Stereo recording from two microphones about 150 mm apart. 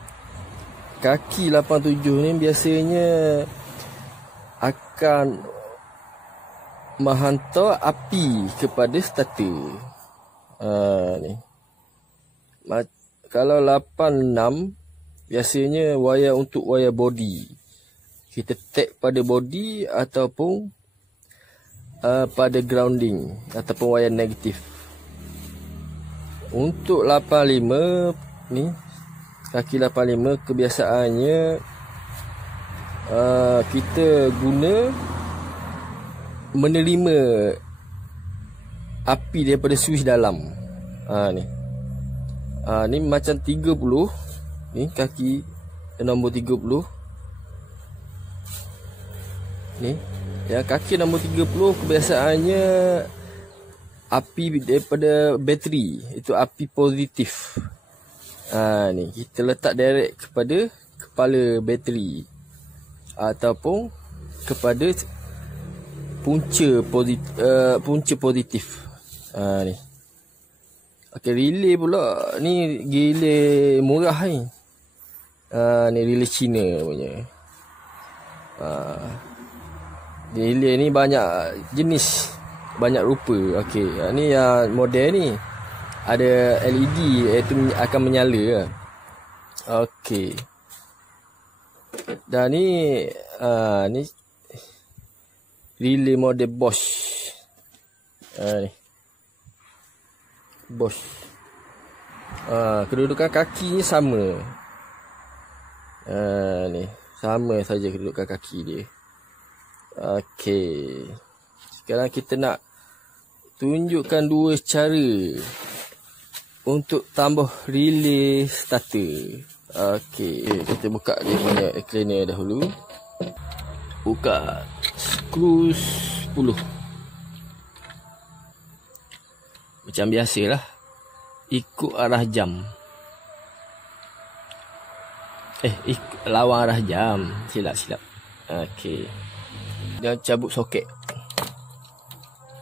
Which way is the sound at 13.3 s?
10° right (ahead or behind).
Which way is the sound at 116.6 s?
10° right (ahead or behind).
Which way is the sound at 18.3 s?
5° right (ahead or behind).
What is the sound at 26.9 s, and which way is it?
Speech, 5° right (ahead or behind).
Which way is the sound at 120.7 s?
Centre (ahead or behind).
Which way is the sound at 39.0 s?
10° right (ahead or behind).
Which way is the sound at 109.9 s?
5° right (ahead or behind).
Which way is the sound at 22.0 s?
10° right (ahead or behind).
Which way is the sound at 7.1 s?
10° right (ahead or behind).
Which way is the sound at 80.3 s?
5° right (ahead or behind).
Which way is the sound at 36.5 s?
5° right (ahead or behind).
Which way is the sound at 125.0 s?
Centre (ahead or behind).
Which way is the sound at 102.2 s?
15° right (ahead or behind).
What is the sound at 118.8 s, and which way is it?
Speech, 15° right (ahead or behind).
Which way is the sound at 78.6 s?
5° right (ahead or behind).